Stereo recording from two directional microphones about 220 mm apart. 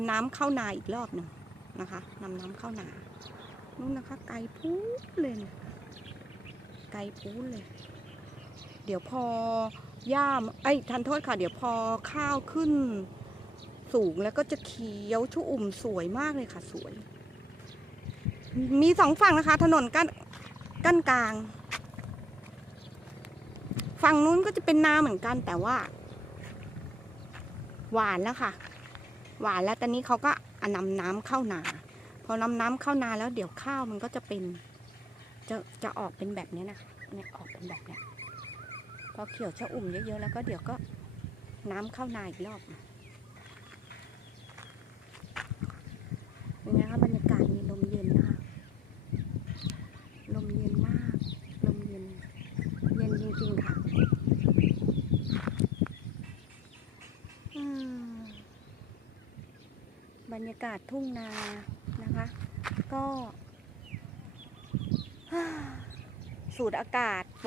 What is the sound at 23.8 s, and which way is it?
Speech, 5° right (ahead or behind).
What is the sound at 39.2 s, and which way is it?
Speech, 5° right (ahead or behind).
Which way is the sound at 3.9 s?
5° left (ahead or behind).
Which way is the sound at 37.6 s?
45° right (ahead or behind).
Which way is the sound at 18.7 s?
5° right (ahead or behind).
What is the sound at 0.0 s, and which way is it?
Speech, 5° right (ahead or behind).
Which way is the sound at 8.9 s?
5° right (ahead or behind).